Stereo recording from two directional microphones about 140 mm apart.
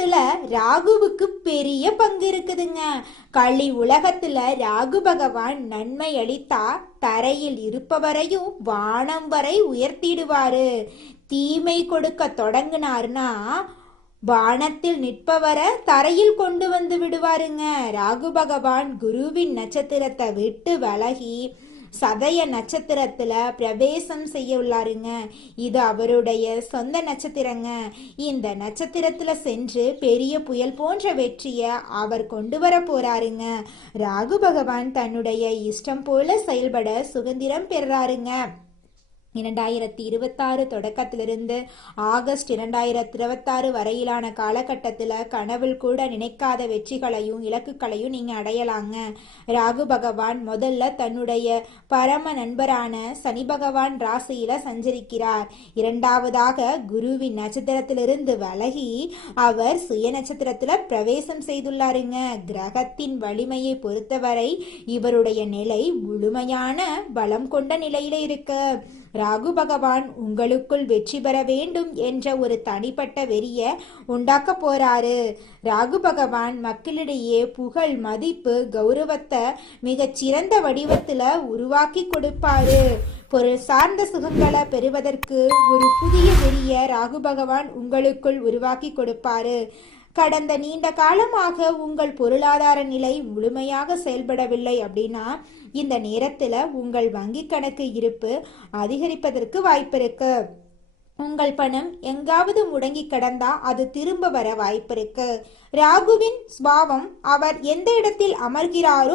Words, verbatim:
ராகுவுக்கு பெரிய பங்கு இருக்குதுங்க. களி உலகத்துல ராகு பகவான் நன்மை அளித்தா தரையில் இருப்பவரையும் வானம் வரை உயர்த்திடுவாரு. தீமை கொடுக்க தொடங்கினார்னா வானத்தில் நிற்பவரை தரையில் கொண்டு வந்து விடுவாருங்க. ராகு பகவான் குருவின் நட்சத்திரத்தை விட்டு விலகி சதய நட்சத்திரத்துல பிரவேசம் செய்ய உள்ளாருங்க. இது அவருடைய சொந்த நட்சத்திரங்க. இந்த நட்சத்திரத்துல சென்று பெரிய புயல் போன்ற வெற்றிய அவர் கொண்டு வர போறாருங்க. ராகு பகவான் தன்னுடைய இஷ்டம் போல செயல்பட சுதந்திரம் பெறாருங்க. இரண்டாயிரத்தி இருபத்தி ஆறு தொடக்கத்திலிருந்து ஆகஸ்ட் இரண்டாயிரத்தி இருபத்தி ஆறு வரையிலான காலகட்டத்தில் கனவில் கூட நினைக்காத வெற்றிகளையும் இலக்குகளையும் நீங்க அடையலாங்க. ராகு பகவான் முதல்ல தன்னுடைய பரம நண்பரான சனி பகவான் ராசியில சஞ்சரிக்கிறார். இரண்டாவதாக குருவின் நட்சத்திரத்திலிருந்து விலகி அவர் சுய நட்சத்திரத்துல பிரவேசம் செய்துள்ளாருங்க. கிரகத்தின் வலிமையை பொறுத்தவரை இவருடைய நிலை முழுமையான பலம் கொண்ட நிலையில இருக்கு. ராகு பகவான் உங்களுக்குள் வெற்றி பெற வேண்டும் என்ற ஒரு தனிப்பட்ட வெறிய உண்டாக்க போறாரு. ராகு பகவான் மக்களிடையே புகழ், மதிப்பு, கௌரவத்தை மிகச் சிறந்த வடிவத்துல உருவாக்கி கொடுப்பாரு. பொருள் சார்ந்த சுகங்களை பெறுவதற்கு ஒரு புதிய வெறிய ராகு பகவான் உங்களுக்குள் உருவாக்கி கொடுப்பாரு. கடந்த நீண்ட காலமாக உங்கள் பொருளாதார நிலை முழுமையாக செயல்படவில்லை அப்படின்னா இந்த நேரத்துல உங்கள் வங்கி கணக்கு இருப்பு அதிகரிப்பதற்கு வாய்ப்பு இருக்கு. உங்கள் பணம் எங்காவது முடங்கி கிடந்தா அது திரும்ப வர வாய்ப்பு இருக்கு. ராகுவின் சுபாவம் அவர் எந்த இடத்தில் அமர்கிறாரோ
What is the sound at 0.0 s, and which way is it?
A woman's voice, 35° left (ahead or behind).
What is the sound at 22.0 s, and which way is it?
A woman's voice, 40° left (ahead or behind).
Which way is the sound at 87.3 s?
35° left (ahead or behind).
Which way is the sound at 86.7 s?
40° left (ahead or behind).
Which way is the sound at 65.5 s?
40° left (ahead or behind).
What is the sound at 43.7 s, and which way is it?
A woman's voice, 35° left (ahead or behind).